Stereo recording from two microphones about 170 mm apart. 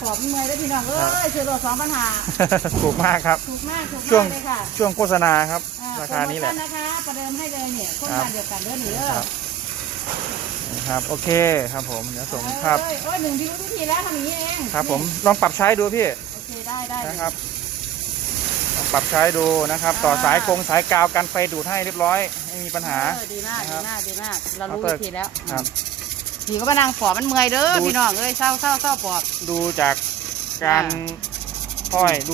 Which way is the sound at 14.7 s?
10° left (ahead or behind).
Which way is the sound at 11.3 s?
15° left (ahead or behind).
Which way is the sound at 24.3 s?
5° left (ahead or behind).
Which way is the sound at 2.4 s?
10° left (ahead or behind).